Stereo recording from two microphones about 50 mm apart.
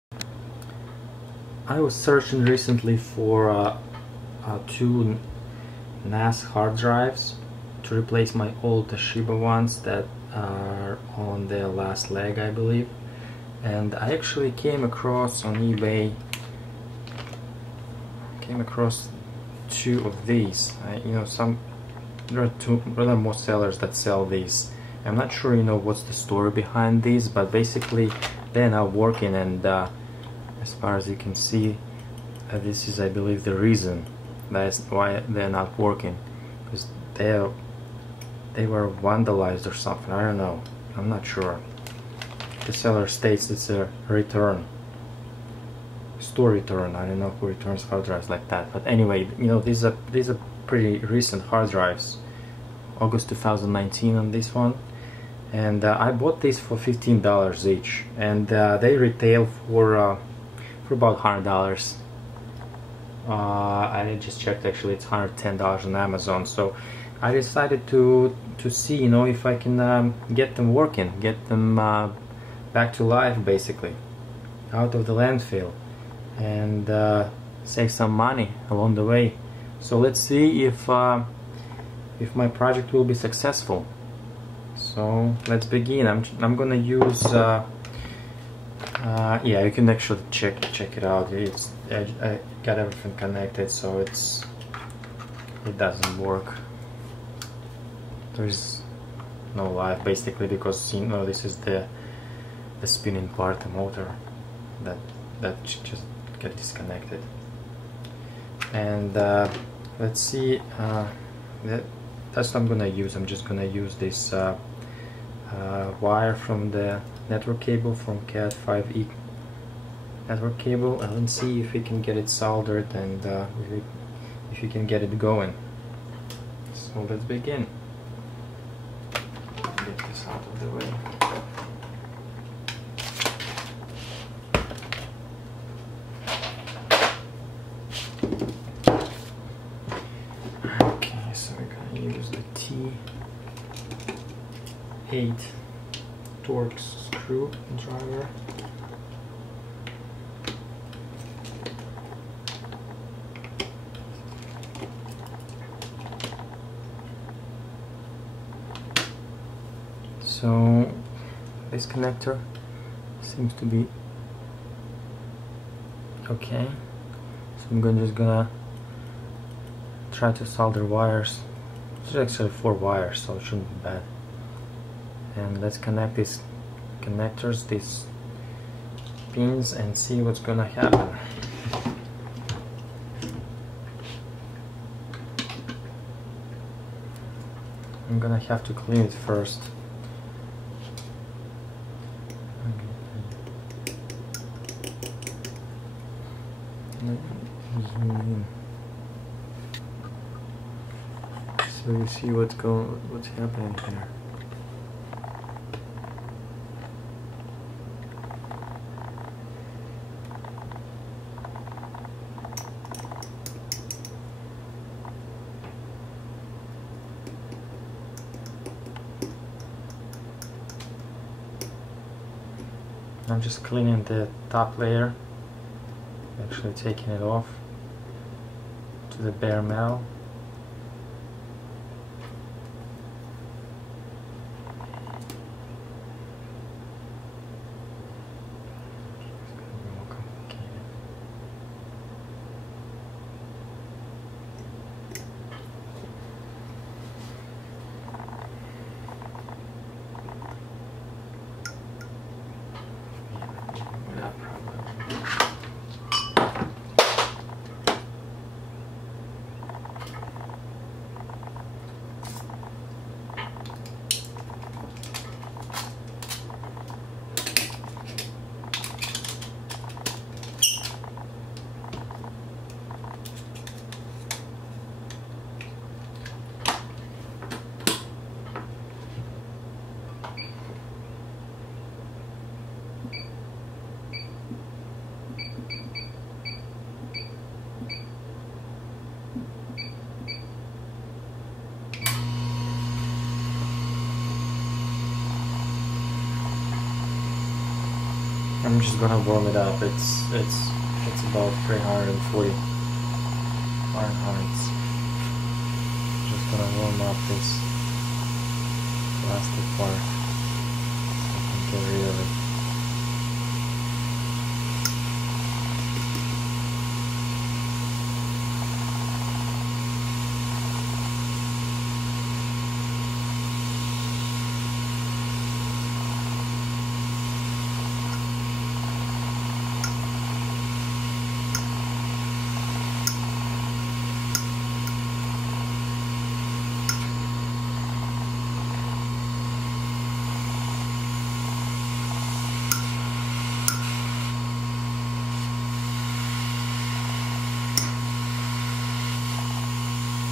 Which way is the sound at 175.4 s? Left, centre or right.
Left.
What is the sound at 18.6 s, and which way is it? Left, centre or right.
Speech, left.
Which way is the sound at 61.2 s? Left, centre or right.
Left.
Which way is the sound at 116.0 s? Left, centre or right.
Left.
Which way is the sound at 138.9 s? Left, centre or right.
Centre.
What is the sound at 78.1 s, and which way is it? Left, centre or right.
Speech, left.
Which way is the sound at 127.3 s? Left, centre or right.
Left.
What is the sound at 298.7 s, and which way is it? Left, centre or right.
Speech, left.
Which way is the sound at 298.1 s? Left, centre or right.
Centre.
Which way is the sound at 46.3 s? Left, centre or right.
Left.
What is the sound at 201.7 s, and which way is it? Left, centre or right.
Speech, left.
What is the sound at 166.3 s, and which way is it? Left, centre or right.
Speech, left.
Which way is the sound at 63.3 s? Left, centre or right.
Left.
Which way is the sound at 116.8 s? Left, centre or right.
Left.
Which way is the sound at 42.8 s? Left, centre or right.
Left.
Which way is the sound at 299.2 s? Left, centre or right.
Centre.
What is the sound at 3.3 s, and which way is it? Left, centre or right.
Speech, left.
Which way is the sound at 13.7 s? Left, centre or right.
Left.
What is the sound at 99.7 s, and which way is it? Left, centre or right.
Speech, left.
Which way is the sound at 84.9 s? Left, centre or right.
Left.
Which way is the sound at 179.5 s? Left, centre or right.
Left.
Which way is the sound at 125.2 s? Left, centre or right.
Left.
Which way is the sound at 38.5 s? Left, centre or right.
Left.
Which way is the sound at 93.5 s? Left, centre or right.
Left.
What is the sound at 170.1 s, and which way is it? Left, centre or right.
Speech, left.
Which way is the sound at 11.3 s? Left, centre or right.
Left.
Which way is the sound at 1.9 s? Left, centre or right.
Left.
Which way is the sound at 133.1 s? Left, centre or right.
Centre.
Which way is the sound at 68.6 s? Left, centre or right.
Left.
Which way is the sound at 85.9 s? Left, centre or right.
Left.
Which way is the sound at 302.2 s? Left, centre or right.
Left.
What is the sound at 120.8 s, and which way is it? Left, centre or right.
Speech, centre.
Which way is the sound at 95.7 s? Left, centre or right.
Left.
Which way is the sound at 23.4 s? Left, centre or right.
Left.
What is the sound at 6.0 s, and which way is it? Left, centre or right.
Speech, left.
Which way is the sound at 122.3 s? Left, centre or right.
Left.